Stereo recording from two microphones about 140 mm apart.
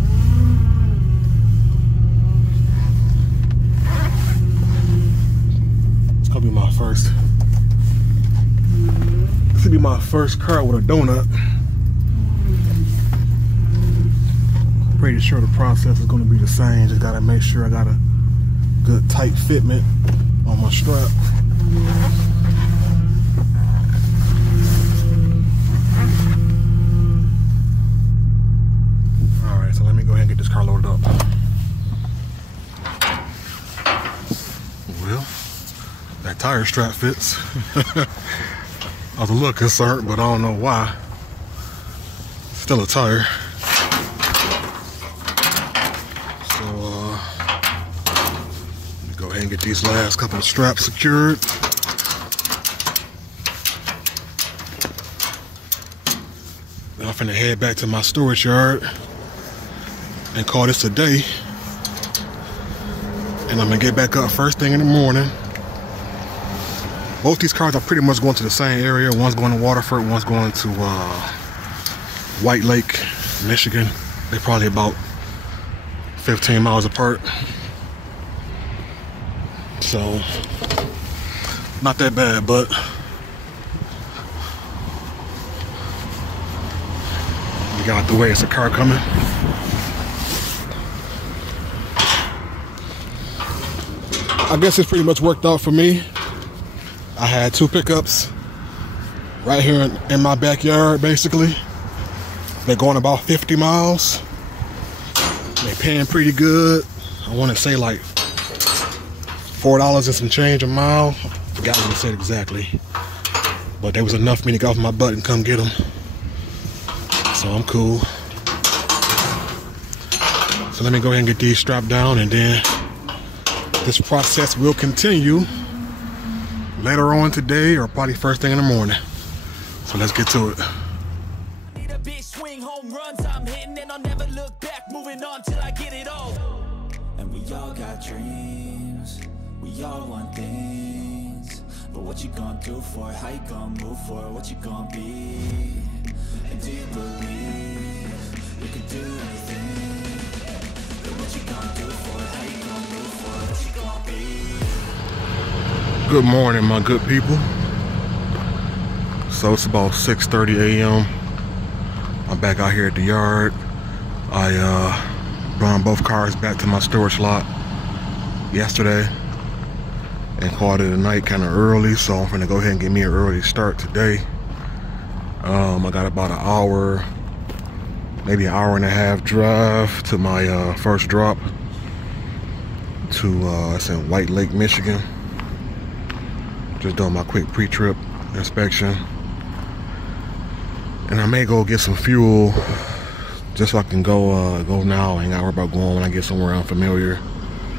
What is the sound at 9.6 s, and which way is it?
Speech, 5° left (ahead or behind).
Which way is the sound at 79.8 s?
65° right (ahead or behind).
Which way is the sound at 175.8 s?
15° right (ahead or behind).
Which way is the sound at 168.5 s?
20° right (ahead or behind).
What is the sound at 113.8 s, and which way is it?
Speech, 55° right (ahead or behind).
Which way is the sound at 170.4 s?
30° right (ahead or behind).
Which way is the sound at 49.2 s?
35° right (ahead or behind).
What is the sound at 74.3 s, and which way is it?
Speech, 40° right (ahead or behind).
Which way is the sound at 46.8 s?
35° right (ahead or behind).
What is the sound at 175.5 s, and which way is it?
Speech, 15° right (ahead or behind).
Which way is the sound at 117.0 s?
55° right (ahead or behind).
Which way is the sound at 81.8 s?
35° right (ahead or behind).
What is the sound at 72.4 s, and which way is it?
Speech, 15° right (ahead or behind).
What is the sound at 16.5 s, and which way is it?
Speech, 25° right (ahead or behind).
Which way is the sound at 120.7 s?
45° right (ahead or behind).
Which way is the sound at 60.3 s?
55° right (ahead or behind).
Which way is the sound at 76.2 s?
30° right (ahead or behind).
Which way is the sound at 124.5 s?
40° right (ahead or behind).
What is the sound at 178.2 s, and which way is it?
Speech, 20° right (ahead or behind).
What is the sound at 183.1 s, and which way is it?
Speech, 25° right (ahead or behind).